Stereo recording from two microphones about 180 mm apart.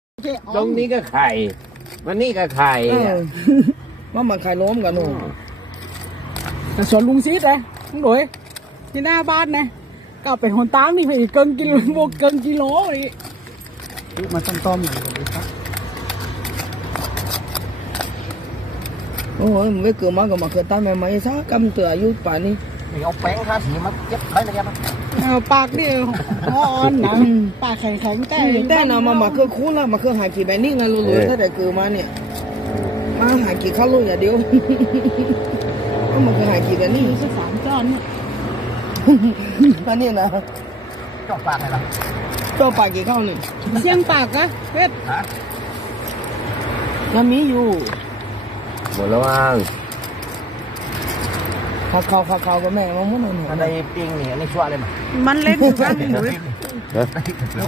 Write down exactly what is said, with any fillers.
ตรงนี้ก็ไข่วันนี้ก็ไข่ว่ามันไข่ล้มกันหนูแต่สวนลุงซีดเลยลุงโดยที่หน้าบ้านนะก็ไปหนตามนี่ไปเกินกิโลโมเกินกิโลนี่มาต้มต้มหน่อยครับโอ้ยไม่เกิดมาก็มาเกิดตามแม่ไม่ซะกำเตืออยู่ป่านนี้เอาแป้งทาสีมาเย็บไปเลยครับเอาปากนี่อ่อนหนังปากแข็งแข็งแต่แต่น่ะมามาคือคุ้นละมาคือหากี่แบบนี้ไงรู้ๆถ้าแต่เกิดมาเนี่ยมาหากี่ข้าวลูกอย่าเดียวก็มาคือหากี่แบบนี้สักสามจานเนี่ยตอนนี้นะจ่อปากอะไรล่ะจ่อปากกี่ข้าวนี่เสียงปากอะเพชรยังมีอยู่หมดแล้วอ่ะเขาเขาเขาเขาก็แม่มาหมดเลยอันนี้ปิ้งนี่อันนี้ชั่วเลยมั้ยมันเล็กอยู่บ้างหนู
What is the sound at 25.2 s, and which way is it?
A woman's voice, 20° right (ahead or behind).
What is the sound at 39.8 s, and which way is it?
Speech, 40° right (ahead or behind).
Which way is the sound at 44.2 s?
20° right (ahead or behind).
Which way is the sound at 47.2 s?
40° right (ahead or behind).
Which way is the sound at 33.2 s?
55° right (ahead or behind).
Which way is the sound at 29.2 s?
45° right (ahead or behind).